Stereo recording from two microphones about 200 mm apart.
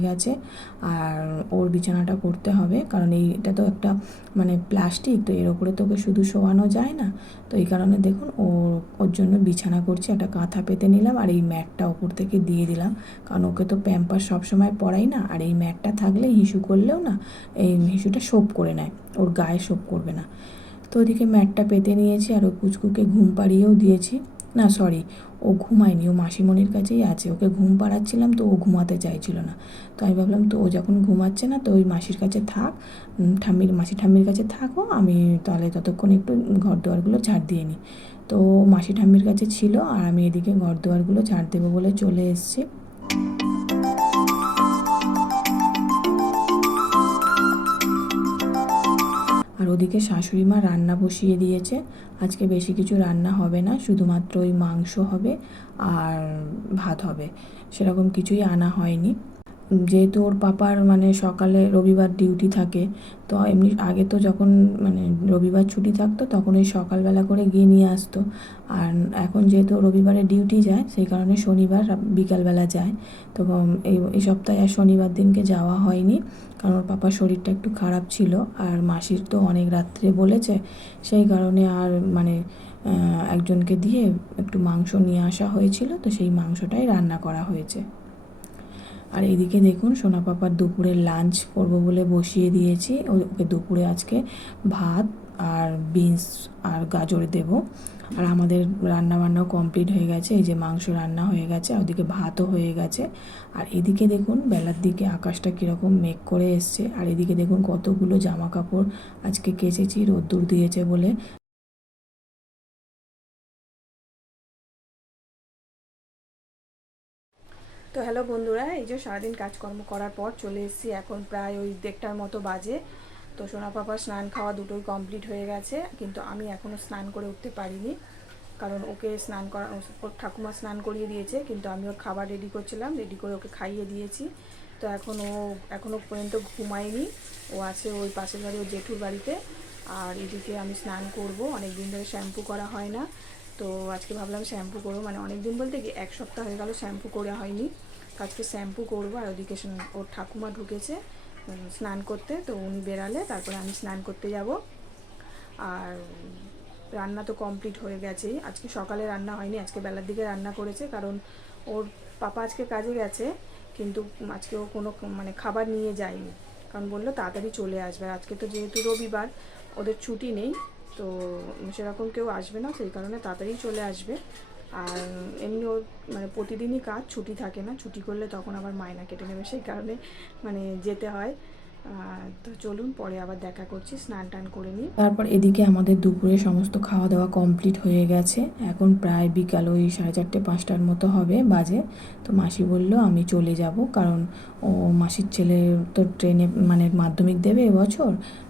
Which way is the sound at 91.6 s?
50° left (ahead or behind).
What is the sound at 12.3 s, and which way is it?
Speech, 65° left (ahead or behind).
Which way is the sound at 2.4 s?
60° left (ahead or behind).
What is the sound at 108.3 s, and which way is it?
A woman's voice, 30° left (ahead or behind).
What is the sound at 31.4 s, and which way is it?
A woman's voice, 25° left (ahead or behind).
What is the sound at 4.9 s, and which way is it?
Speech, 60° left (ahead or behind).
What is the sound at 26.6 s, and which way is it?
Speech, 65° left (ahead or behind).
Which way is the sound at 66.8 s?
25° left (ahead or behind).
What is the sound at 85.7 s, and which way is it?
Speech, 75° left (ahead or behind).